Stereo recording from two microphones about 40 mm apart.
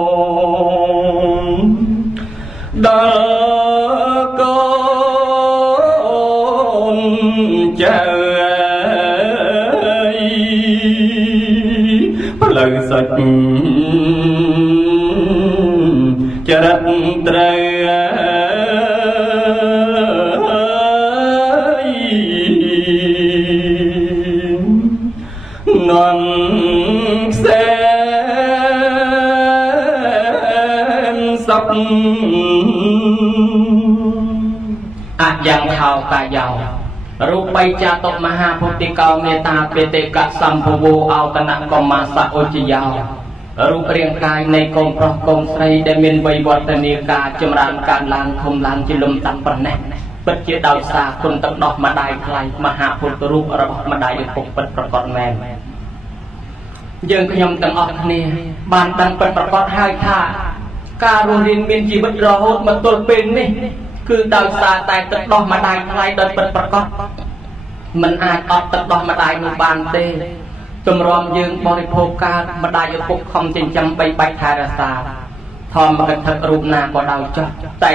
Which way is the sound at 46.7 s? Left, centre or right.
Right.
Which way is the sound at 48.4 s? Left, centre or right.
Centre.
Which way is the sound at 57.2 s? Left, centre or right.
Centre.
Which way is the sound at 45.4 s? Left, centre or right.
Right.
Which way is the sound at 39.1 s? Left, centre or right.
Centre.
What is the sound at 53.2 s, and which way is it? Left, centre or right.
Music, right.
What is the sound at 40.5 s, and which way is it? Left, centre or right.
A man's voice, centre.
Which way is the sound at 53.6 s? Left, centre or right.
Centre.